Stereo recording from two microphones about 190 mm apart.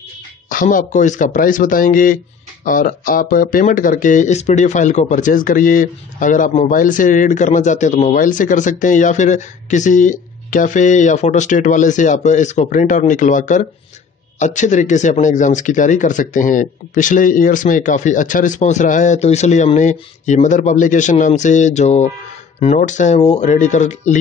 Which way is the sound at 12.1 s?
40° left (ahead or behind).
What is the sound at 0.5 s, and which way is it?
A man's voice, 45° left (ahead or behind).